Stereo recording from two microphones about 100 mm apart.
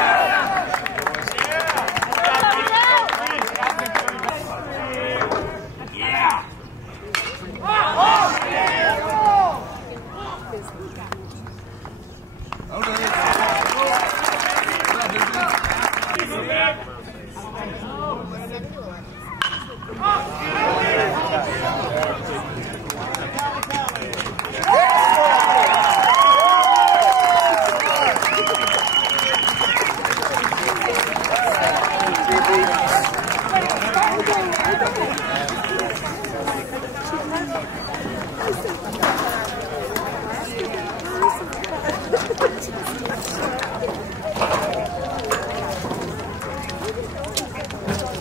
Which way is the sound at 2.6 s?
30° left (ahead or behind).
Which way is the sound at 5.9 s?
25° left (ahead or behind).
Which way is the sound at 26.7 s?
35° right (ahead or behind).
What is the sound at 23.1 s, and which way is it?
Run, 30° right (ahead or behind).